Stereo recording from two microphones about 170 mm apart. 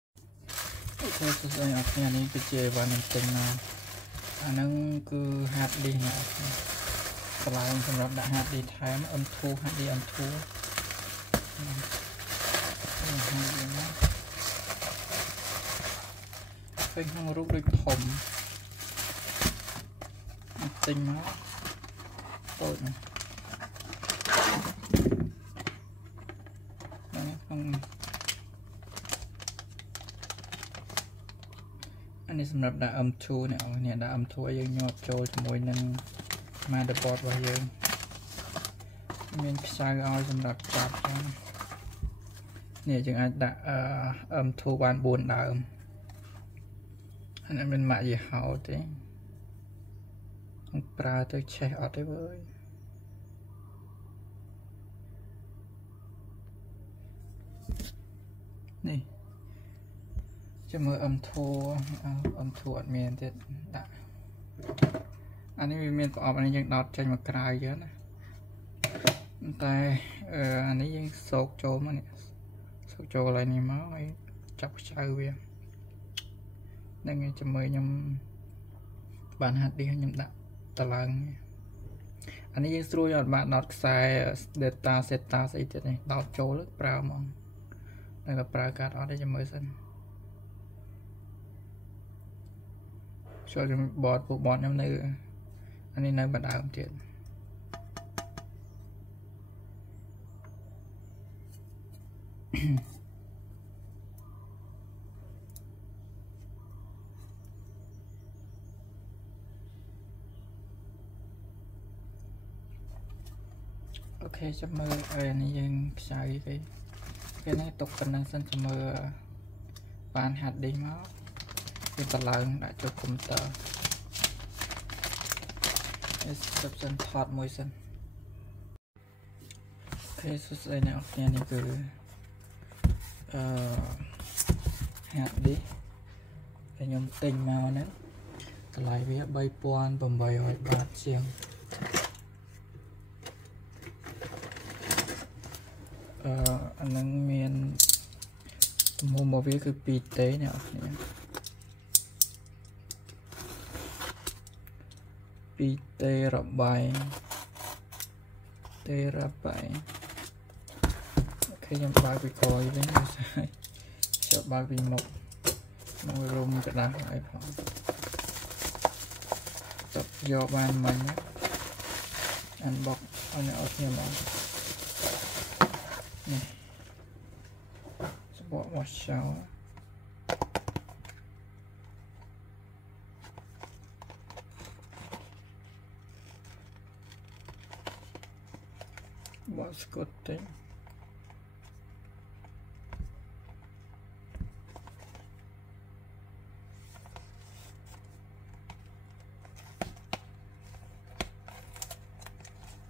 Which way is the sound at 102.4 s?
55° left (ahead or behind).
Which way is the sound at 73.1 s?
50° left (ahead or behind).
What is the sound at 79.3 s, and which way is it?
Speech, 50° left (ahead or behind).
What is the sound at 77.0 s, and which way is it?
Speech, 45° left (ahead or behind).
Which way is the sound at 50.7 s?
40° left (ahead or behind).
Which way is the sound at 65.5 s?
40° left (ahead or behind).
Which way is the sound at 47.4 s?
50° left (ahead or behind).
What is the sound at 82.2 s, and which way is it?
Speech, 50° left (ahead or behind).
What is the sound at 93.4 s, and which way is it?
Speech, 50° left (ahead or behind).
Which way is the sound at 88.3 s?
50° left (ahead or behind).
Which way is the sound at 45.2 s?
45° left (ahead or behind).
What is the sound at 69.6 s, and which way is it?
Speech, 40° left (ahead or behind).